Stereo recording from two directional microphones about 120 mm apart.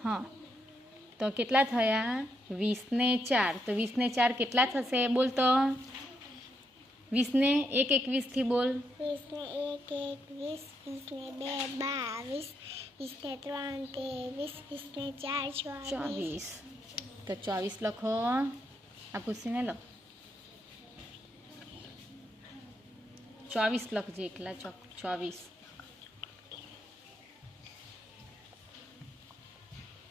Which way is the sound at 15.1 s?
50° right (ahead or behind).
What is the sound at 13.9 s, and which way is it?
Child singing, 50° right (ahead or behind).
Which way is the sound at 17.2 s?
35° right (ahead or behind).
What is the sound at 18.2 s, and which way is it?
A woman's voice, 20° right (ahead or behind).